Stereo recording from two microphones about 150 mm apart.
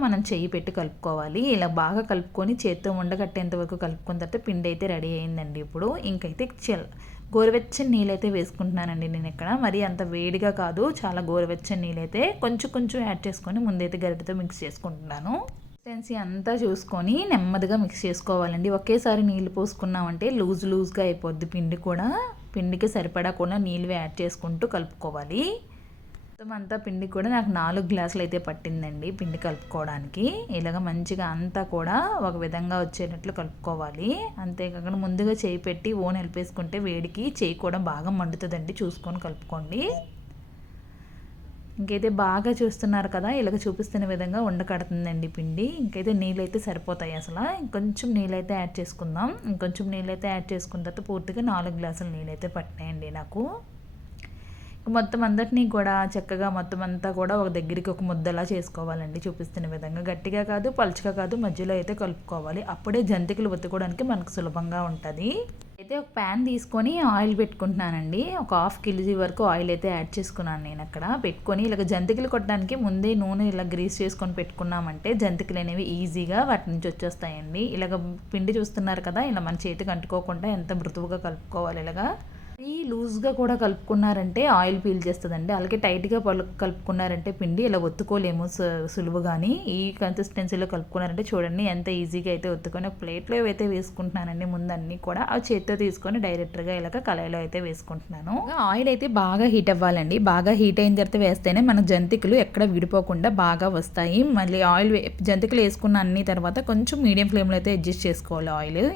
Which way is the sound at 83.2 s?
20° left (ahead or behind).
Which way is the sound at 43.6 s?
15° left (ahead or behind).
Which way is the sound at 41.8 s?
15° left (ahead or behind).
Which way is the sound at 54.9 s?
15° left (ahead or behind).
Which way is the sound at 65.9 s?
20° left (ahead or behind).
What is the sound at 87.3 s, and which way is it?
A woman's voice, 20° left (ahead or behind).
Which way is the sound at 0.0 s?
20° left (ahead or behind).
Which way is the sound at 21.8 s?
20° left (ahead or behind).